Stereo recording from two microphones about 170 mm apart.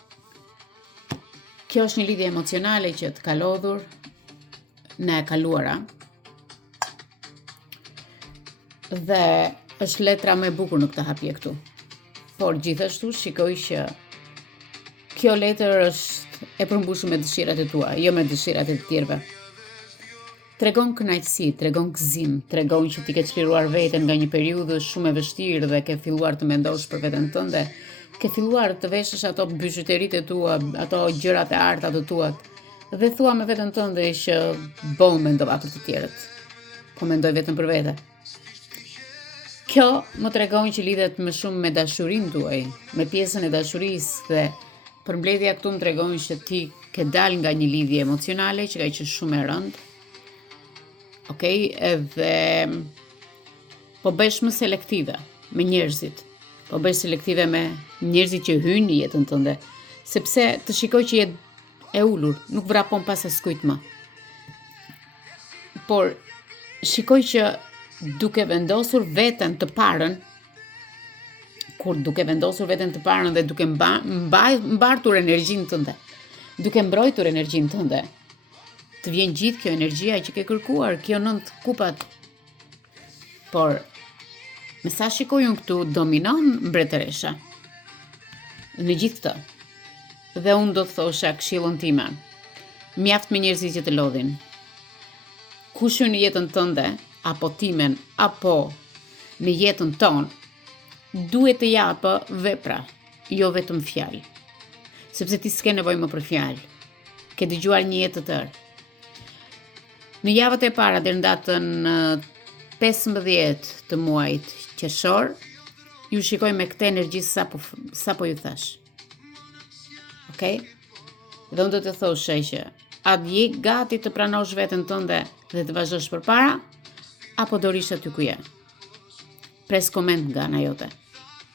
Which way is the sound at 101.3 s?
5° left (ahead or behind).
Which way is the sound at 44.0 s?
15° left (ahead or behind).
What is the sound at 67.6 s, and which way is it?
Music, 10° right (ahead or behind).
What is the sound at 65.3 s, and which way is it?
Music, 10° right (ahead or behind).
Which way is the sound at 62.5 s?
Centre (ahead or behind).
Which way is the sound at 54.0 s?
Centre (ahead or behind).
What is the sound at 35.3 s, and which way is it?
Speech, 15° left (ahead or behind).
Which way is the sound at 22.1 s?
10° left (ahead or behind).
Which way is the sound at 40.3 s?
10° left (ahead or behind).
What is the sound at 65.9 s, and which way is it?
Music, 5° right (ahead or behind).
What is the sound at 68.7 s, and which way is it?
Speech, centre (ahead or behind).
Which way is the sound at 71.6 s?
Centre (ahead or behind).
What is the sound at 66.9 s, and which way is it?
Speech, centre (ahead or behind).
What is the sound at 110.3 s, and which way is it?
Speech, 10° left (ahead or behind).